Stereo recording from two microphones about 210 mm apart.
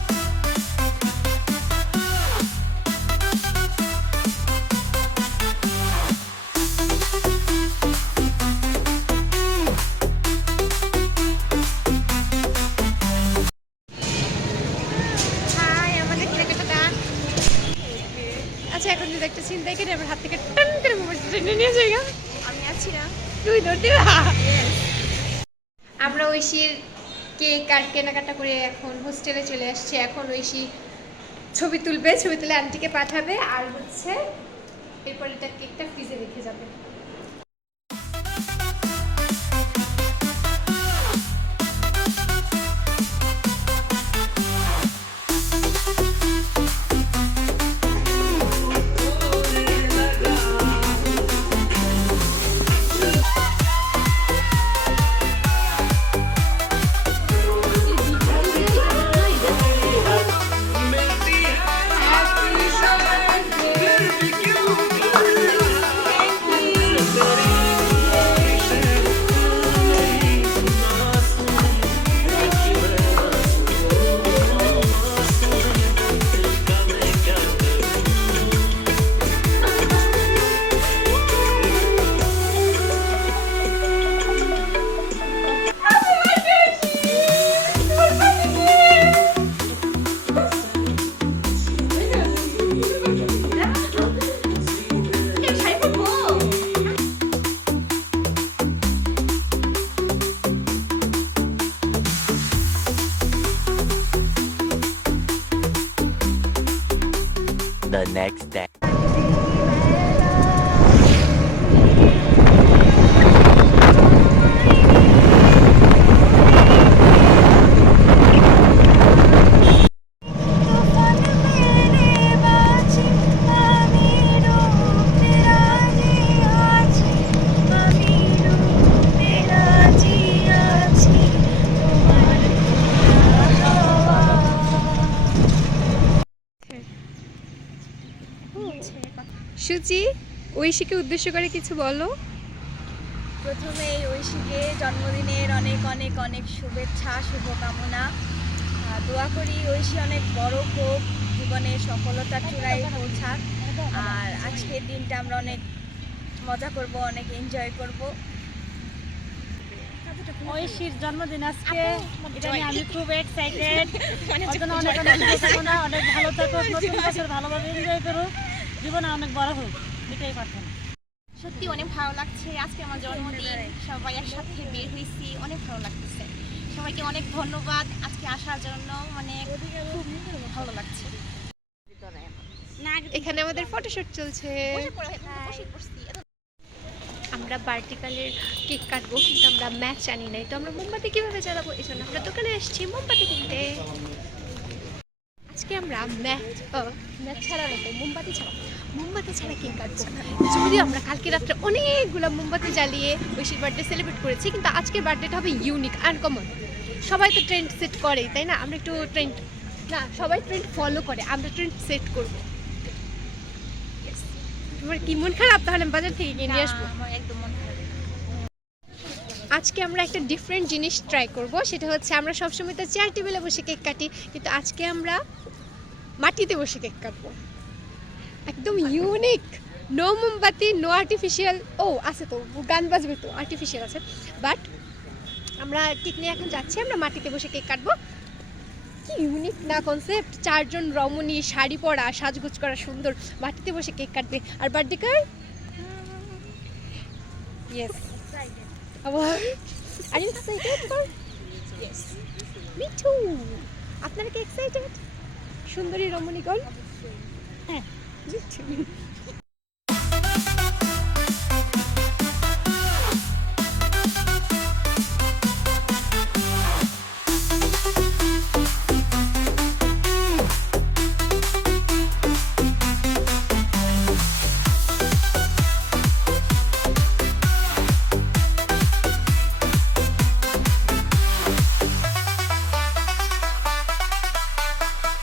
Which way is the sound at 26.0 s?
10° left (ahead or behind).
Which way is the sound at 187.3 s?
Centre (ahead or behind).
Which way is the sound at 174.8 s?
Centre (ahead or behind).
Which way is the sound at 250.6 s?
Centre (ahead or behind).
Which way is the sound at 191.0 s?
5° left (ahead or behind).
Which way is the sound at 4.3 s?
Centre (ahead or behind).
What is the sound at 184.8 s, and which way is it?
Speech, 20° left (ahead or behind).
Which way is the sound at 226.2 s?
Centre (ahead or behind).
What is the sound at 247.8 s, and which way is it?
Speech, 5° left (ahead or behind).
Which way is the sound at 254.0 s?
10° right (ahead or behind).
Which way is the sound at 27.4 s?
15° left (ahead or behind).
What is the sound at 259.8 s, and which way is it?
Music, centre (ahead or behind).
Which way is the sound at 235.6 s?
10° right (ahead or behind).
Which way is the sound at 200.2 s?
Centre (ahead or behind).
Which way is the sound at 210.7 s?
15° left (ahead or behind).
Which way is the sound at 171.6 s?
Centre (ahead or behind).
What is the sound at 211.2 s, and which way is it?
Speech, centre (ahead or behind).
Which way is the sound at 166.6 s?
60° left (ahead or behind).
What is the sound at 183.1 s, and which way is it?
Speech, centre (ahead or behind).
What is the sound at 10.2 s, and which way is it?
Music, centre (ahead or behind).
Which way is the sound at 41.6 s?
Centre (ahead or behind).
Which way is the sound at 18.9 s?
5° right (ahead or behind).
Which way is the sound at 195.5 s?
5° right (ahead or behind).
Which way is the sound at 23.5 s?
Centre (ahead or behind).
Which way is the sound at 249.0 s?
10° left (ahead or behind).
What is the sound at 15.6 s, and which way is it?
Vehicle, 10° left (ahead or behind).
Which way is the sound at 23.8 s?
Centre (ahead or behind).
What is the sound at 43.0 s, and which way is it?
Music, centre (ahead or behind).